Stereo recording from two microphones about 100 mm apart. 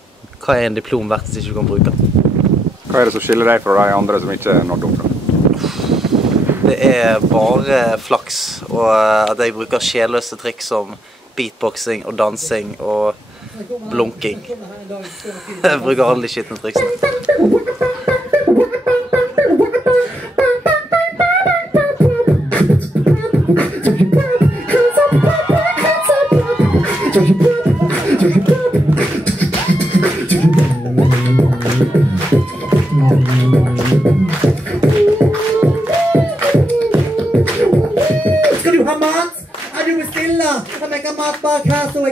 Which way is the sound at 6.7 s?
5° right (ahead or behind).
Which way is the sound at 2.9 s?
25° right (ahead or behind).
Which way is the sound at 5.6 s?
Centre (ahead or behind).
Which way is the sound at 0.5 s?
Centre (ahead or behind).